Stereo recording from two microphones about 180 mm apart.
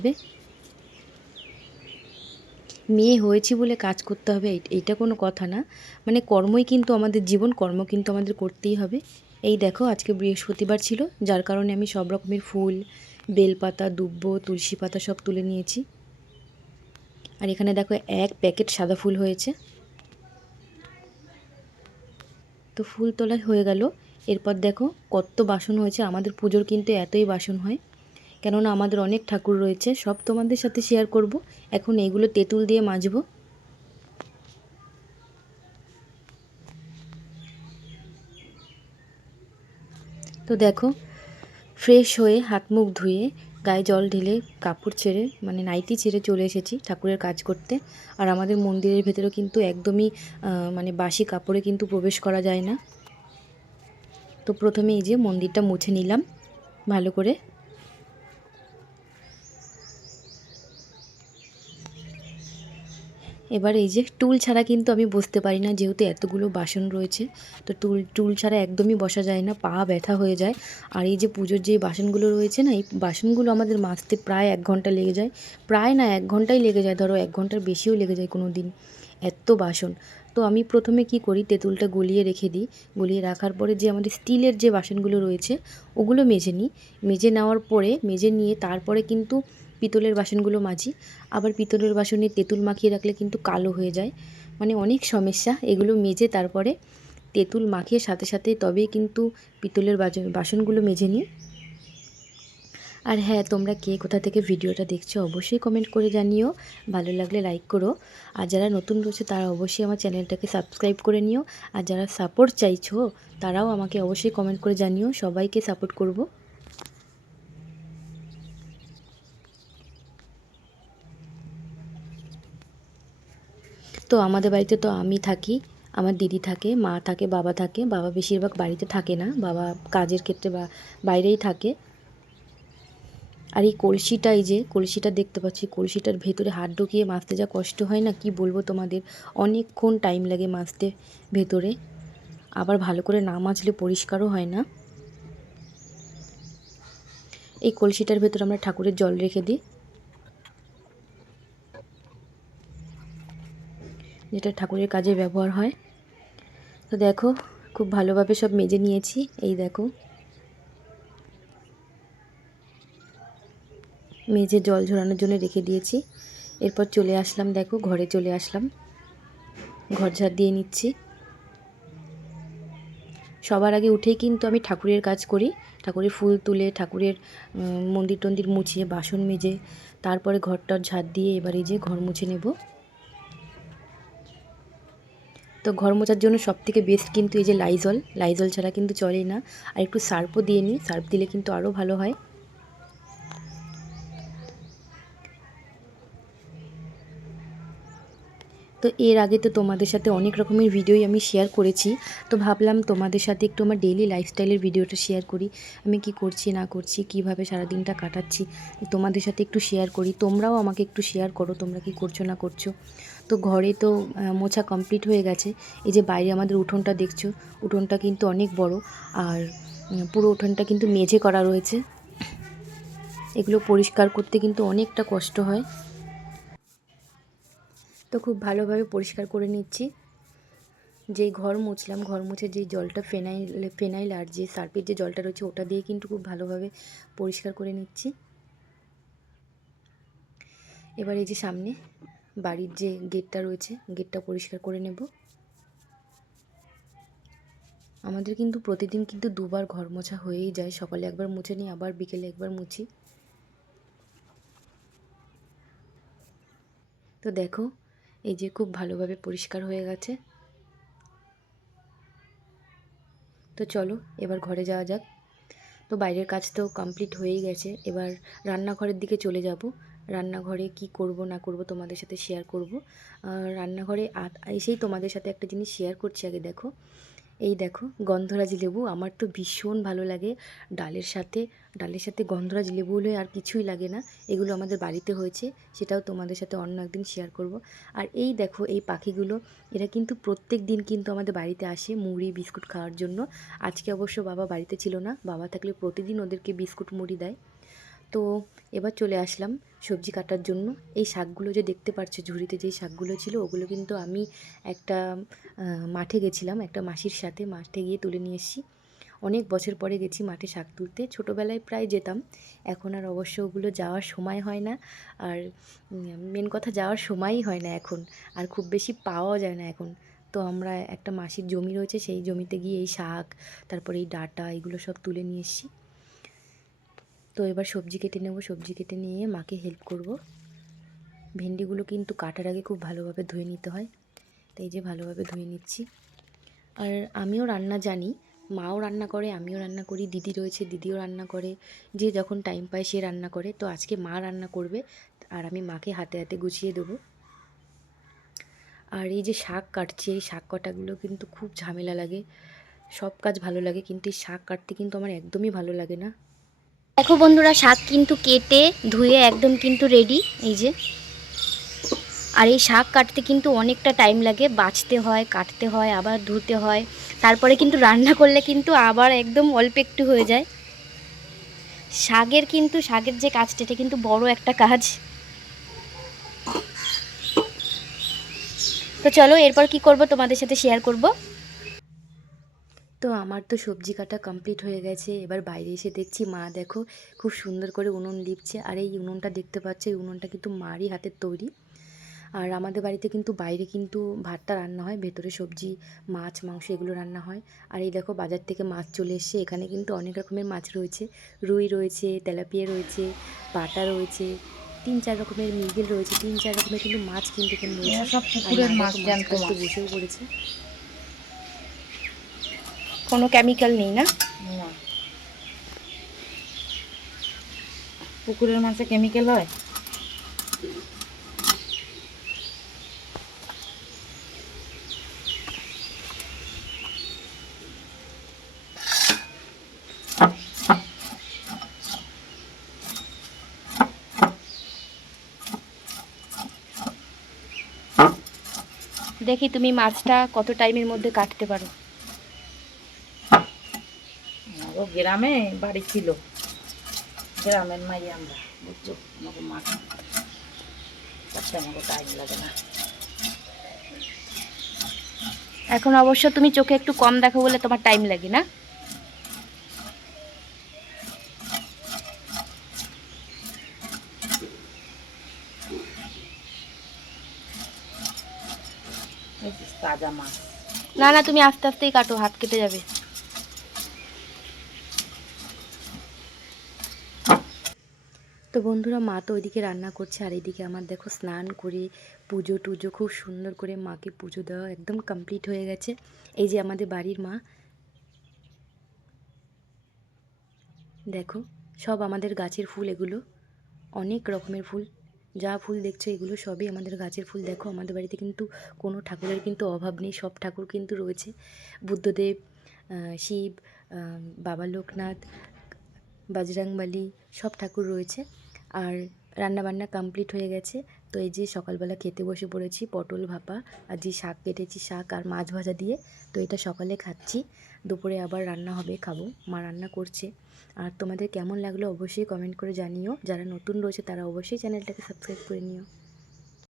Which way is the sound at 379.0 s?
Centre (ahead or behind).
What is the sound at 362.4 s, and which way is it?
A woman's voice, centre (ahead or behind).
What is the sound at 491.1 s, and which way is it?
A woman's voice, 10° right (ahead or behind).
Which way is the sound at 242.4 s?
15° right (ahead or behind).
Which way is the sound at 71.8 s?
Centre (ahead or behind).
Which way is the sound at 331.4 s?
10° right (ahead or behind).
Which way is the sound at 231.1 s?
15° right (ahead or behind).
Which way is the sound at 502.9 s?
10° right (ahead or behind).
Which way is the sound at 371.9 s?
Centre (ahead or behind).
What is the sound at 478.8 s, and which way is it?
A woman's voice, 10° right (ahead or behind).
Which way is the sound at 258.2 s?
Centre (ahead or behind).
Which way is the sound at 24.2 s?
5° right (ahead or behind).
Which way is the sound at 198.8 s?
5° right (ahead or behind).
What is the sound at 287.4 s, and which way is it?
A woman's voice, 15° right (ahead or behind).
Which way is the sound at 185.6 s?
5° left (ahead or behind).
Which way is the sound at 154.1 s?
5° right (ahead or behind).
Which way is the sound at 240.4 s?
10° right (ahead or behind).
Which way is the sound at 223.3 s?
10° right (ahead or behind).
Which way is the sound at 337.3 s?
15° right (ahead or behind).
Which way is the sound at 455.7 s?
Centre (ahead or behind).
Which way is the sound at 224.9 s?
Centre (ahead or behind).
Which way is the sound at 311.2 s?
10° right (ahead or behind).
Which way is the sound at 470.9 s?
5° left (ahead or behind).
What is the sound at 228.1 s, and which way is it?
Speech, 15° right (ahead or behind).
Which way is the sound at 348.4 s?
5° right (ahead or behind).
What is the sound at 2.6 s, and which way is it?
Speech, 5° left (ahead or behind).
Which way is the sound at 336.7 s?
25° right (ahead or behind).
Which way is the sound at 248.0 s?
20° right (ahead or behind).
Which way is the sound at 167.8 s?
5° right (ahead or behind).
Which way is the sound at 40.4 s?
Centre (ahead or behind).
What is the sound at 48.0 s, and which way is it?
Speech, centre (ahead or behind).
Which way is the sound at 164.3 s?
10° right (ahead or behind).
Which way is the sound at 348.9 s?
5° right (ahead or behind).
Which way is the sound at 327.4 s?
10° right (ahead or behind).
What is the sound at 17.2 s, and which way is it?
Speech, centre (ahead or behind).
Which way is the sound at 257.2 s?
10° right (ahead or behind).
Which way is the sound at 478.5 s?
10° right (ahead or behind).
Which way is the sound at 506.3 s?
15° right (ahead or behind).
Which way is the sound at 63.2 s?
5° right (ahead or behind).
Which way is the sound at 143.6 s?
5° right (ahead or behind).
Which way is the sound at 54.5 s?
5° right (ahead or behind).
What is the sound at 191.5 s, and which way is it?
Speech, centre (ahead or behind).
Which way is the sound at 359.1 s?
5° right (ahead or behind).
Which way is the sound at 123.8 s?
5° right (ahead or behind).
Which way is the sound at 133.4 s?
10° right (ahead or behind).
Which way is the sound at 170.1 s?
5° right (ahead or behind).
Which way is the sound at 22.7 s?
Centre (ahead or behind).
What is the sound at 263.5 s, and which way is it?
Speech, 5° right (ahead or behind).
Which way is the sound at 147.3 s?
5° right (ahead or behind).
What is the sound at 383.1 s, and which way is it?
A woman's voice, 15° right (ahead or behind).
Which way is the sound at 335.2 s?
10° right (ahead or behind).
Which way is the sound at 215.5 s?
5° right (ahead or behind).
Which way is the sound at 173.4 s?
5° right (ahead or behind).